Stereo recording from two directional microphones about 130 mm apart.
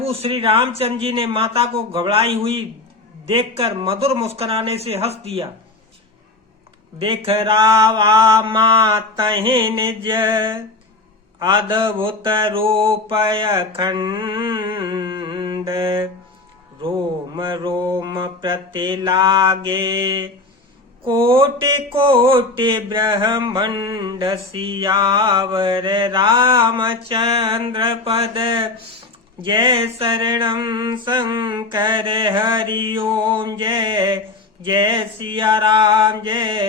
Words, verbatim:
श्री रामचंद्र जी ने माता को घबराई हुई देखकर मधुर मुस्कुराने से हंस दिया। देख रावा माता निज अद्भुत रूप अखंड, रोम रोम प्रति लागे कोटि कोटि ब्रह्मांड। सियावर रामचंद्र पद जय शरणम शंकर हरि ओम। जय जय सिया राम जय।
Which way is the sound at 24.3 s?
45° right (ahead or behind).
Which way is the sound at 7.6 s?
25° right (ahead or behind).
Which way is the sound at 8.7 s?
40° right (ahead or behind).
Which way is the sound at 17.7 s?
25° right (ahead or behind).